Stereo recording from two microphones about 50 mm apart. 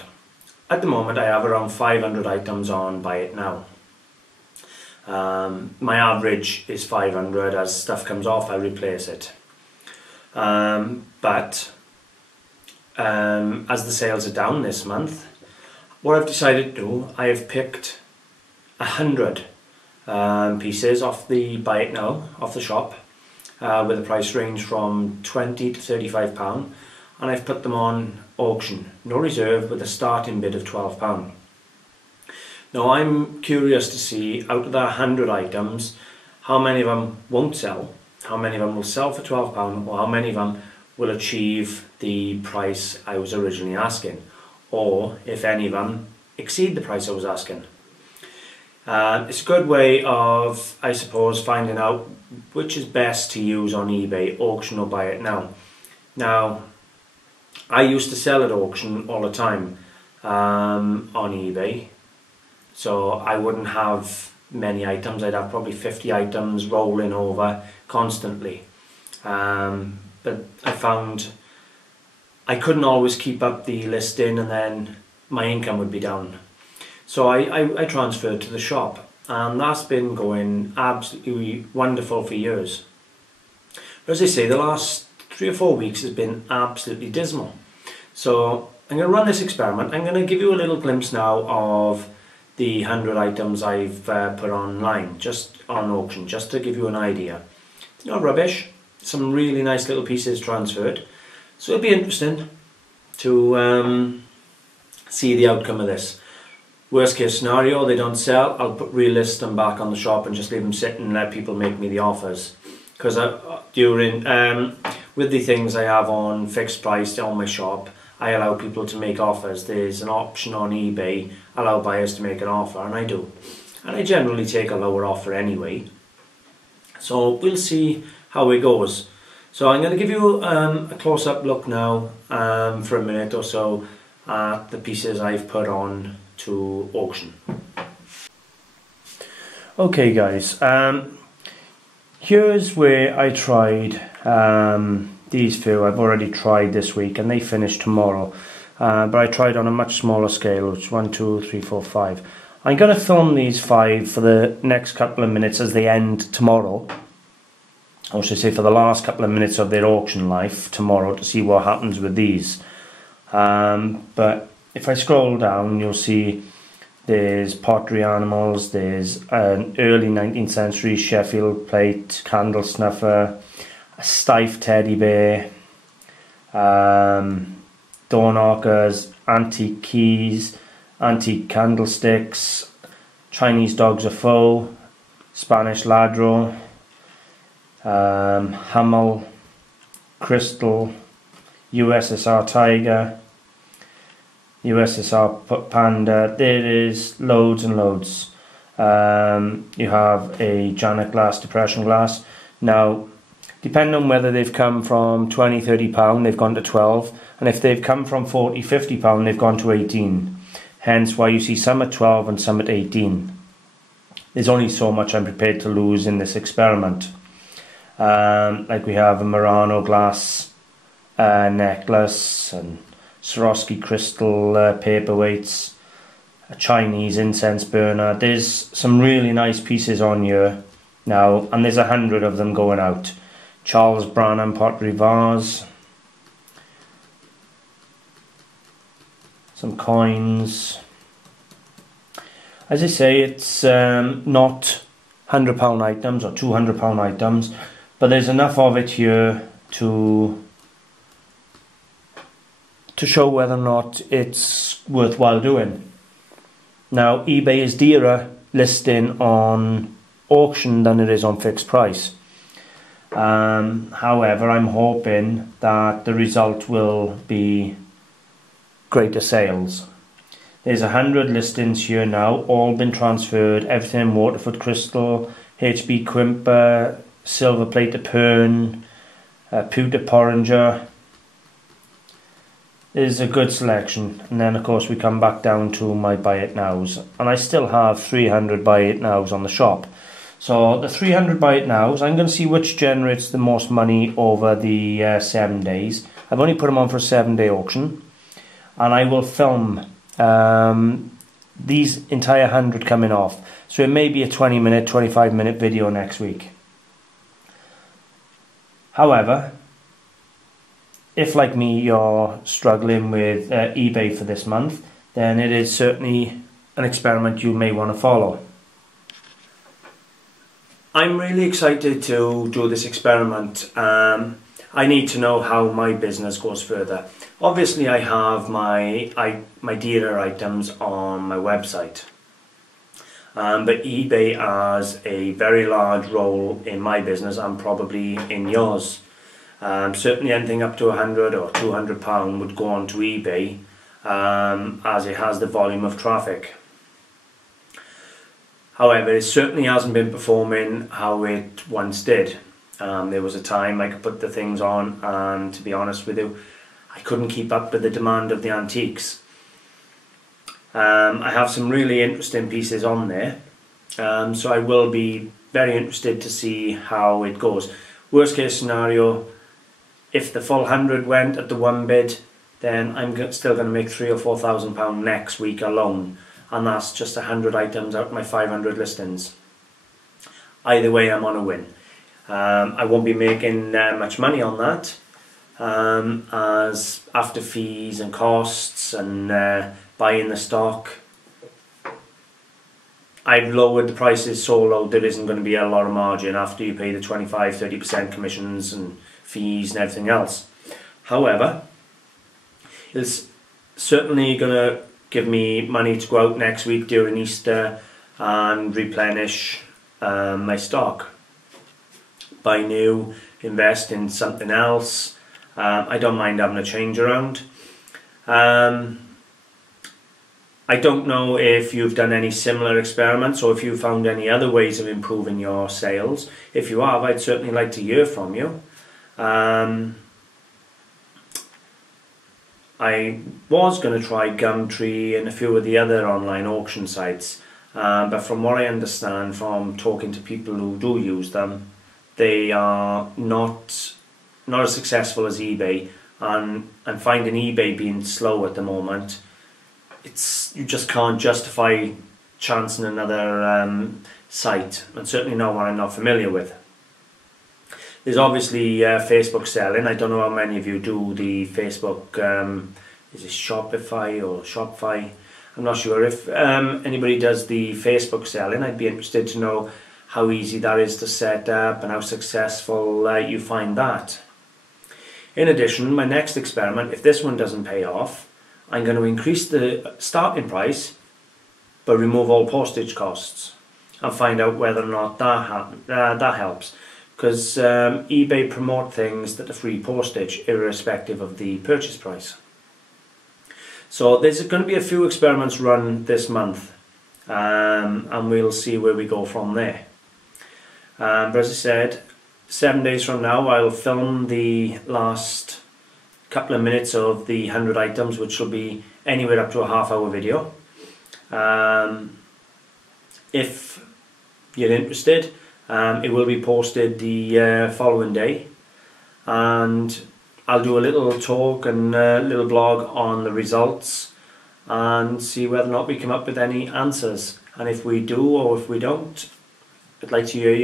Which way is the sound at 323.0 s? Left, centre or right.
Centre.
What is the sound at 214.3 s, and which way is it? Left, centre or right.
Speech, right.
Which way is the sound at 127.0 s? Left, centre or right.
Centre.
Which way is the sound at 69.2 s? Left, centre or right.
Centre.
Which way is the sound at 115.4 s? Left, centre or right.
Centre.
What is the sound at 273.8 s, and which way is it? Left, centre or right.
Speech, right.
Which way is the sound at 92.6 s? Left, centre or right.
Centre.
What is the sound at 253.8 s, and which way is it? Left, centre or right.
Speech, right.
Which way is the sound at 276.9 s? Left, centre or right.
Right.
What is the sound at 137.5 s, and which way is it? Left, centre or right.
Cupboard open or close, centre.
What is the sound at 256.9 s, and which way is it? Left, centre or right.
Speech, right.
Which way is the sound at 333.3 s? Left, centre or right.
Centre.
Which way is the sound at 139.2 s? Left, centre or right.
Right.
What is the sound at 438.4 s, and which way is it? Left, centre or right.
A man's voice, centre.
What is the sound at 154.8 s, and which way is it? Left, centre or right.
Speech, right.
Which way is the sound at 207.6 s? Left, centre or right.
Right.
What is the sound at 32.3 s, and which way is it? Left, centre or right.
Speech, centre.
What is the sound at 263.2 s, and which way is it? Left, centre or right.
Speech, right.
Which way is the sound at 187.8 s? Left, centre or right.
Right.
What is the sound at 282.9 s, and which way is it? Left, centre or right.
Speech, right.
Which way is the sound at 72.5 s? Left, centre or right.
Centre.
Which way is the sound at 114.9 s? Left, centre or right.
Centre.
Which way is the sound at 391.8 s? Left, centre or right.
Centre.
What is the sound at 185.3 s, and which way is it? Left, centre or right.
Speech, right.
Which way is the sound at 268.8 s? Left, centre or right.
Right.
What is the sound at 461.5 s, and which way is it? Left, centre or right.
Speech, centre.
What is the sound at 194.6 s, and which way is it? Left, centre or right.
Speech, right.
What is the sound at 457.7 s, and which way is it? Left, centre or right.
A man's voice, centre.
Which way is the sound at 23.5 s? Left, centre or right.
Centre.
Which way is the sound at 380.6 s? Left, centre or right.
Centre.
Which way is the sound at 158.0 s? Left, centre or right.
Right.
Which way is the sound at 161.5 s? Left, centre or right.
Right.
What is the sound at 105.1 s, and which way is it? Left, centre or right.
Speech, centre.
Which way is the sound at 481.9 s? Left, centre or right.
Centre.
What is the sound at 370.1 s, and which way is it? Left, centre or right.
Speech, centre.